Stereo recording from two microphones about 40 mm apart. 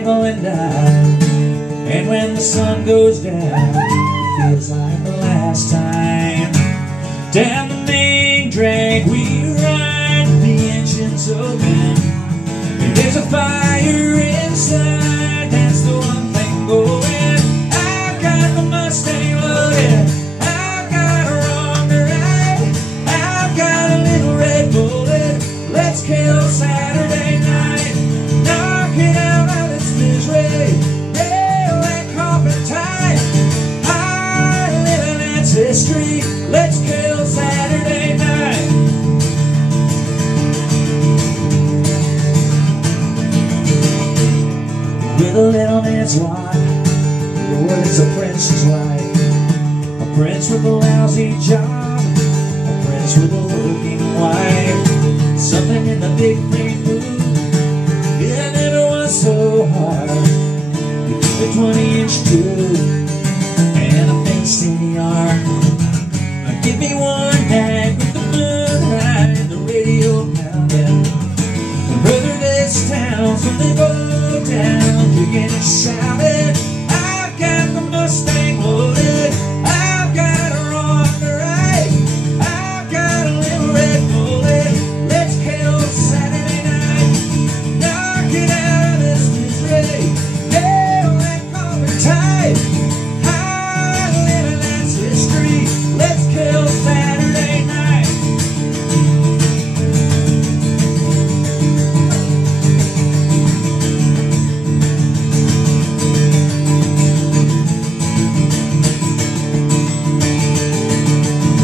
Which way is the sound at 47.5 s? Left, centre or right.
Centre.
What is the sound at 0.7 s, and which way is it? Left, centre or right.
Music, centre.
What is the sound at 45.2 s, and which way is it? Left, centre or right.
Music, centre.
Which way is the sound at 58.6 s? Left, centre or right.
Centre.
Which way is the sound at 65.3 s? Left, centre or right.
Centre.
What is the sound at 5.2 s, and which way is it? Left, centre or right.
Music, centre.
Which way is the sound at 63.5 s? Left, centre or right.
Centre.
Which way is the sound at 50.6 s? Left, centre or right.
Centre.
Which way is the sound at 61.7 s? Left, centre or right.
Centre.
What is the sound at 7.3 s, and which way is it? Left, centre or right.
Music, centre.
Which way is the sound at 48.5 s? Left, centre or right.
Centre.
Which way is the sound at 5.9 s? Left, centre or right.
Centre.